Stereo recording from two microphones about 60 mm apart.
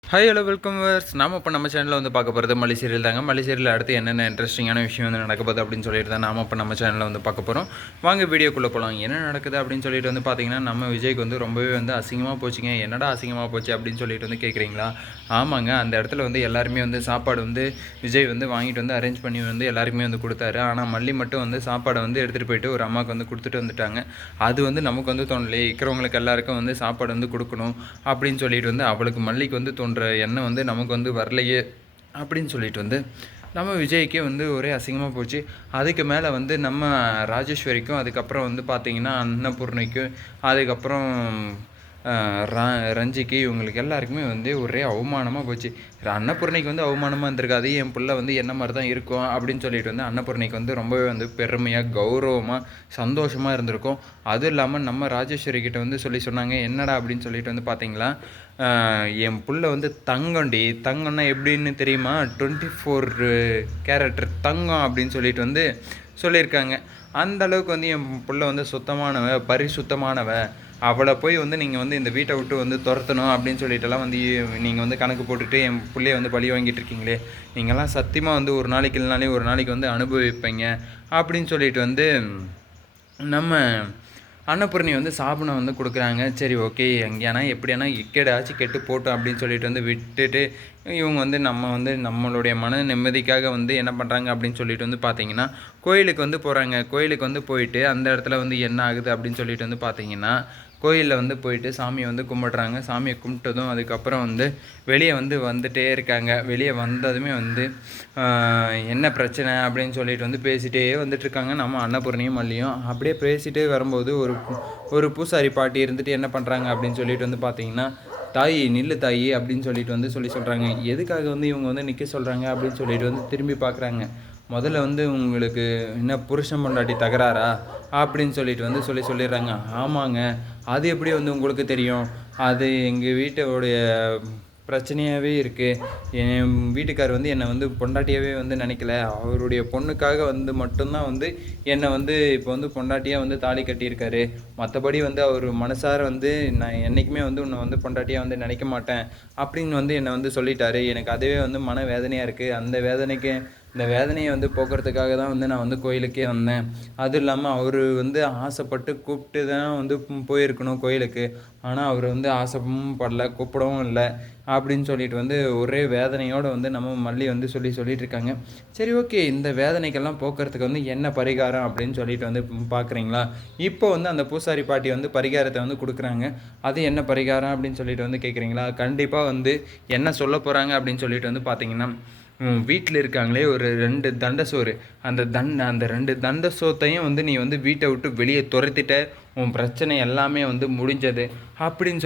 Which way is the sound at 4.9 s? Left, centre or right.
Right.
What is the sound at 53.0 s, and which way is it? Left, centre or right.
A man's voice, right.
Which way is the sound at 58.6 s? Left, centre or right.
Right.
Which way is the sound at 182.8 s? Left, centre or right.
Right.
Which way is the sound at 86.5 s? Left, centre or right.
Right.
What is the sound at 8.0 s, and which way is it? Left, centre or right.
A man's voice, right.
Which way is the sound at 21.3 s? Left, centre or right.
Right.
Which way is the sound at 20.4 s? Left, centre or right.
Right.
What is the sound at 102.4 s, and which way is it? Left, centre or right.
Speech, right.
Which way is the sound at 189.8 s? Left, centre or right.
Right.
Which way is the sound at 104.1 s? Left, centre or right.
Right.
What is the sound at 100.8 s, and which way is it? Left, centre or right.
Speech, right.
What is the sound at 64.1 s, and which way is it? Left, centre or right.
A man's voice, right.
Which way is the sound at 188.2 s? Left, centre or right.
Right.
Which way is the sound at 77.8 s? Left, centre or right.
Right.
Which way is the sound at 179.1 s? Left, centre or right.
Right.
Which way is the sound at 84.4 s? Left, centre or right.
Right.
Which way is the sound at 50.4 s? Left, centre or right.
Right.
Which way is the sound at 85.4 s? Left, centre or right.
Right.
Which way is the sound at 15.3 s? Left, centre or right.
Right.